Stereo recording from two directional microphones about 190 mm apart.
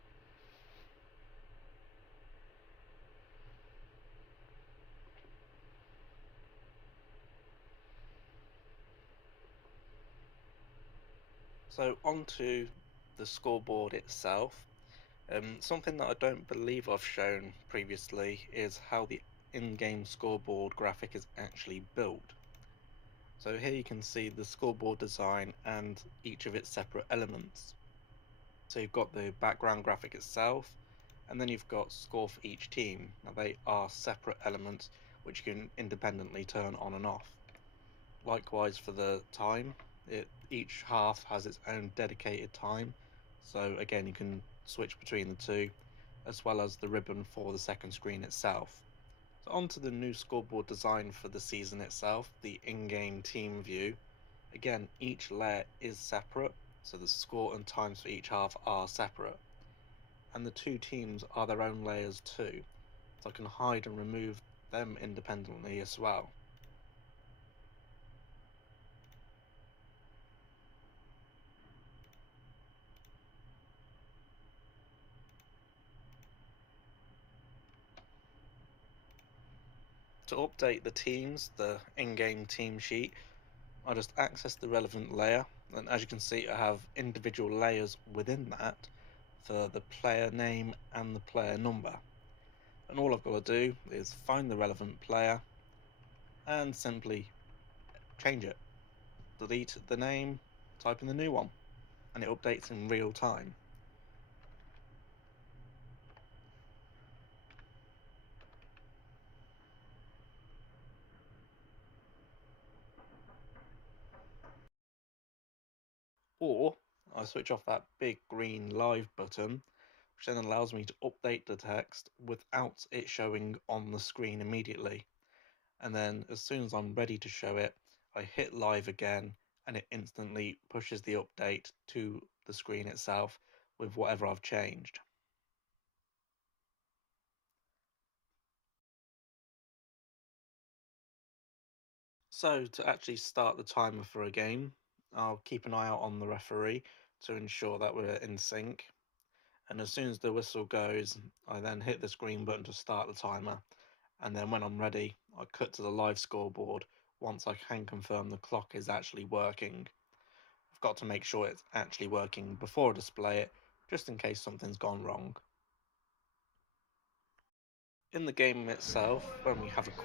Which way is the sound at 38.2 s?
40° left (ahead or behind).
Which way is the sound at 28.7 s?
40° left (ahead or behind).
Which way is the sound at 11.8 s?
40° left (ahead or behind).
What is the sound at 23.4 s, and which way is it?
Speech, 45° left (ahead or behind).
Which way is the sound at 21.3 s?
40° left (ahead or behind).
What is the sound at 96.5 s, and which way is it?
Speech, 40° left (ahead or behind).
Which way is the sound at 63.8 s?
30° left (ahead or behind).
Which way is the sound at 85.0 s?
40° left (ahead or behind).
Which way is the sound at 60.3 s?
30° left (ahead or behind).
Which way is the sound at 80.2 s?
40° left (ahead or behind).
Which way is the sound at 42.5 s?
35° left (ahead or behind).